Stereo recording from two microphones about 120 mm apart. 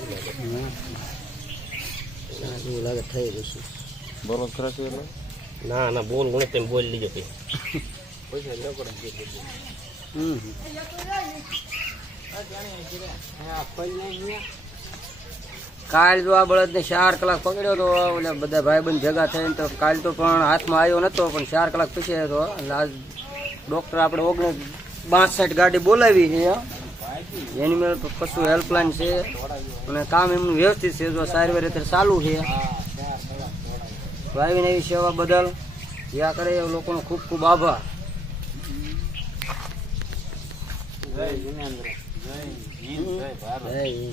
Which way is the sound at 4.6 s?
40° left (ahead or behind).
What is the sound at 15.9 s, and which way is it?
A man's voice, 10° left (ahead or behind).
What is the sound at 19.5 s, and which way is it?
A man's voice, 5° left (ahead or behind).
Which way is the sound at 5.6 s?
40° right (ahead or behind).